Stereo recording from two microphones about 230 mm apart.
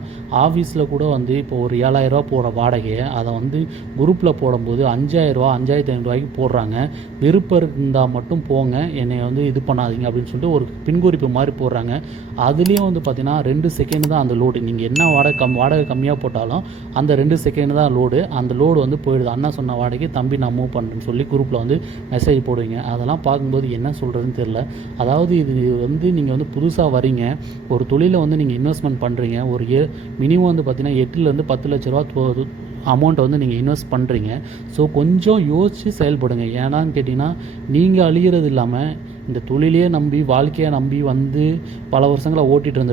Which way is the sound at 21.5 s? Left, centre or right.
Right.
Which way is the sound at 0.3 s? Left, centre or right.
Right.